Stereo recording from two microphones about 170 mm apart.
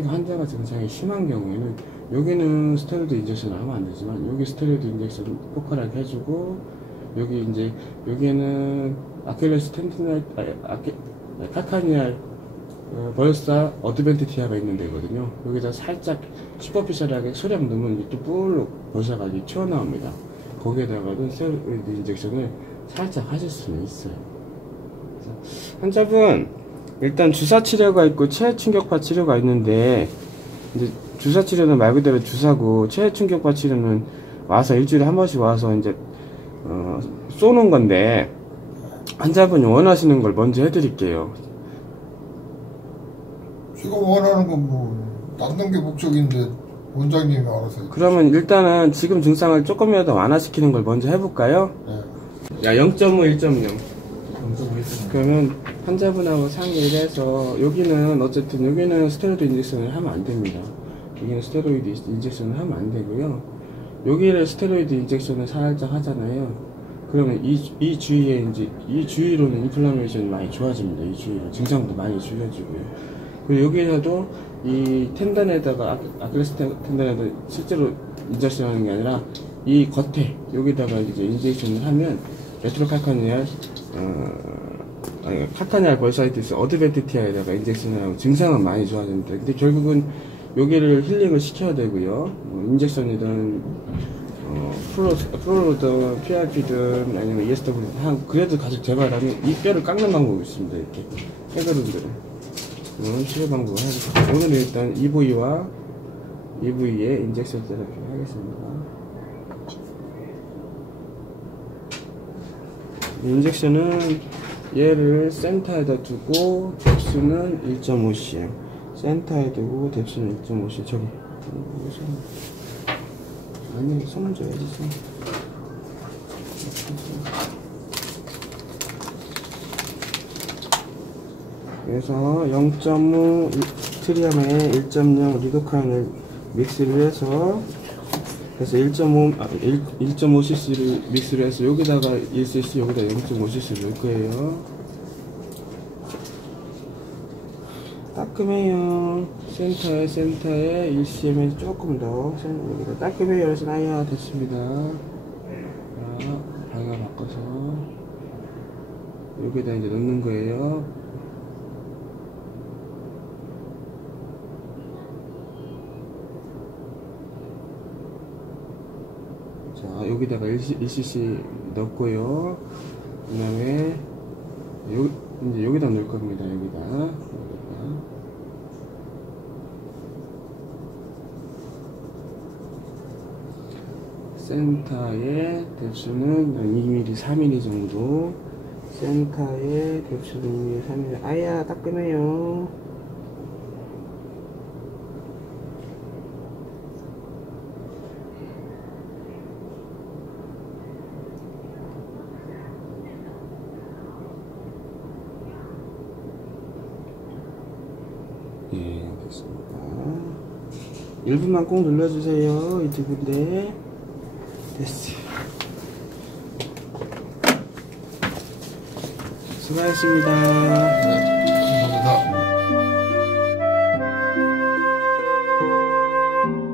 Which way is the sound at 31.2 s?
20° right (ahead or behind).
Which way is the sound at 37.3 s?
15° right (ahead or behind).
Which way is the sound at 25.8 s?
45° right (ahead or behind).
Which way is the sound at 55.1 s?
55° right (ahead or behind).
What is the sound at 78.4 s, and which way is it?
Speech, 40° right (ahead or behind).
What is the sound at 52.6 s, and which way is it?
Speech, 55° right (ahead or behind).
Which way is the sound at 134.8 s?
20° right (ahead or behind).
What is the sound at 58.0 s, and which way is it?
Speech, 45° right (ahead or behind).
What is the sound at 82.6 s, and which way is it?
Speech, 40° right (ahead or behind).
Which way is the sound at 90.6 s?
40° right (ahead or behind).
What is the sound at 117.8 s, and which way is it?
Speech, 40° right (ahead or behind).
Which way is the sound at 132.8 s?
30° right (ahead or behind).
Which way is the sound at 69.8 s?
40° right (ahead or behind).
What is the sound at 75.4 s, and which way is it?
Speech, 40° right (ahead or behind).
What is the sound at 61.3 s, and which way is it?
Speech, 40° right (ahead or behind).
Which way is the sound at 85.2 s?
50° right (ahead or behind).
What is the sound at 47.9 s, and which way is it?
Speech, 20° right (ahead or behind).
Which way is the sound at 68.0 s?
40° right (ahead or behind).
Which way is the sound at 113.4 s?
50° right (ahead or behind).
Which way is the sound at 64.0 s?
40° right (ahead or behind).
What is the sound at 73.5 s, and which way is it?
Speech, 45° right (ahead or behind).